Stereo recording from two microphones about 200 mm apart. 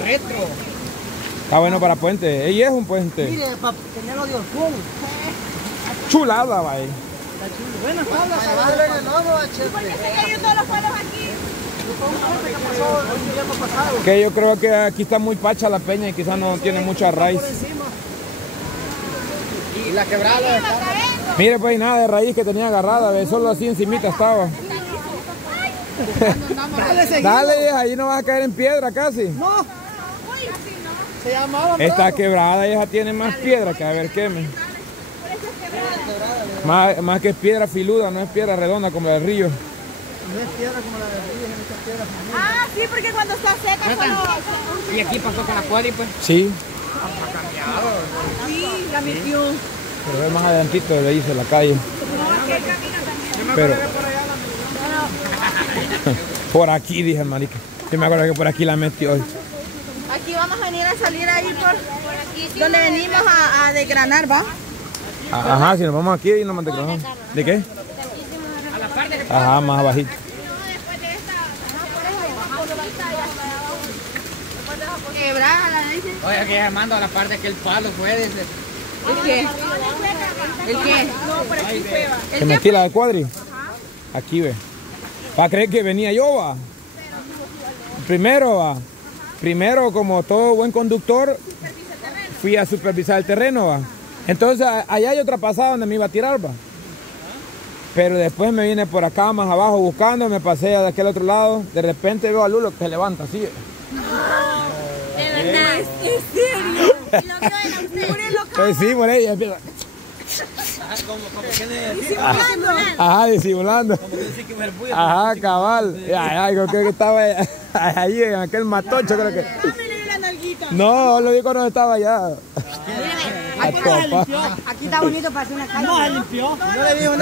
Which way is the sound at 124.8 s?
15° left (ahead or behind).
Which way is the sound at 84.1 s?
35° left (ahead or behind).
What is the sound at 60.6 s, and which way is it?
Speech, 35° right (ahead or behind).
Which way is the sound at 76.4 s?
70° left (ahead or behind).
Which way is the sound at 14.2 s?
30° left (ahead or behind).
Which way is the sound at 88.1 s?
30° left (ahead or behind).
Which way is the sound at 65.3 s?
20° right (ahead or behind).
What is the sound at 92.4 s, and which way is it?
Speech, 55° left (ahead or behind).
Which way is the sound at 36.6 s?
25° left (ahead or behind).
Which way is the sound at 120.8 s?
30° left (ahead or behind).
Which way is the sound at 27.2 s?
20° left (ahead or behind).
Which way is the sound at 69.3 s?
35° left (ahead or behind).